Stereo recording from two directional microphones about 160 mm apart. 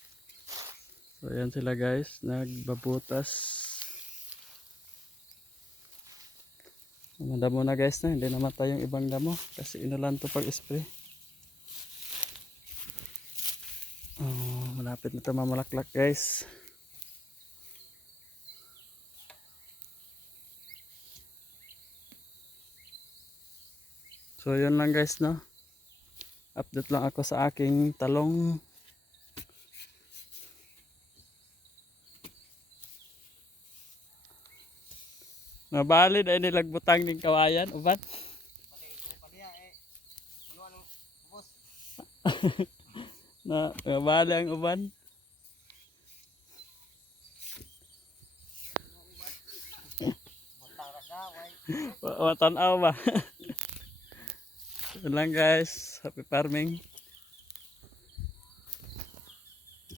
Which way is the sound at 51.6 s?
20° left (ahead or behind).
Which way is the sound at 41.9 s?
30° left (ahead or behind).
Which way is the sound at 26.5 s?
15° left (ahead or behind).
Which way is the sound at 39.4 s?
80° left.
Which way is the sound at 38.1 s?
35° left (ahead or behind).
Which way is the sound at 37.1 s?
35° left (ahead or behind).